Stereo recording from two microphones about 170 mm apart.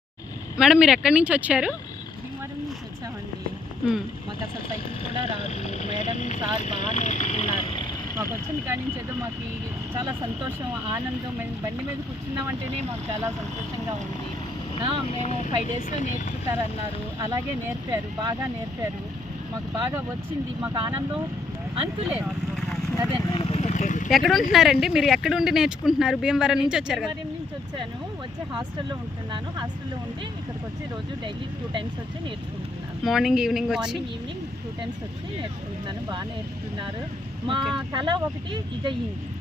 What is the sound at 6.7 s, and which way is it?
Speech, 45° left (ahead or behind).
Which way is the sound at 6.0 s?
40° left (ahead or behind).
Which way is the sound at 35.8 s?
25° right (ahead or behind).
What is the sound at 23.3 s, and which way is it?
Vehicle, 35° left (ahead or behind).